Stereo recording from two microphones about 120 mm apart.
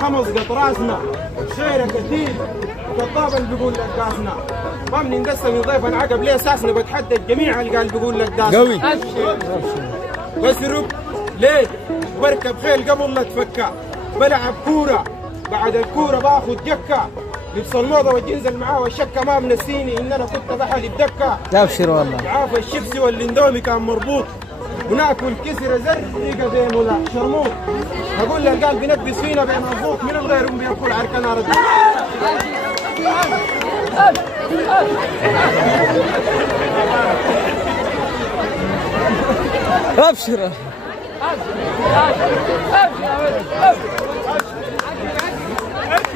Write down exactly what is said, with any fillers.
خمس راسنا شيرة كثير كالطابة اللي بيقول لك قاسنا ما بننقسم من ضيف العقب ليه اساسنا بتحدى الجميع اللي قال بيقول لك قاسنا قوي بسرب ليه بركب خيل قبل لا اتفكى بلعب كورة بعد الكورة باخذ جكة لبس الموضة وتنزل معاه والشكة ما منسيني ان انا كنت بحلي بدكة ابشر والله عارف الشيبسي والاندومي كان مربوط وناكل كسر زرقة زي مولا شرموط اقول له قال بنبس فينا بين مضبوط من غيرهم بياكل عركنا رد ابشر ابشر ابشر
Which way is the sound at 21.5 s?
30° left (ahead or behind).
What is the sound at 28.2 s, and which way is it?
Speech, 15° left (ahead or behind).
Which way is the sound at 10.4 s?
15° left (ahead or behind).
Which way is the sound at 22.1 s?
10° left (ahead or behind).